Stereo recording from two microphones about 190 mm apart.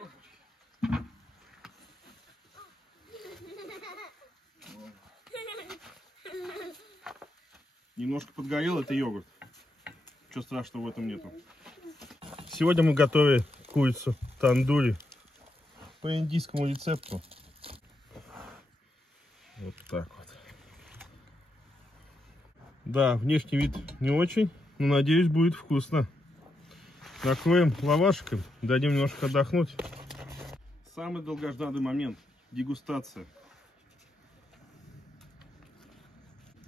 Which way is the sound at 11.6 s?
Centre (ahead or behind).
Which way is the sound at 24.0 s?
5° right (ahead or behind).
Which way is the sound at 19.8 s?
Centre (ahead or behind).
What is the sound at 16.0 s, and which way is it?
Speech, 30° right (ahead or behind).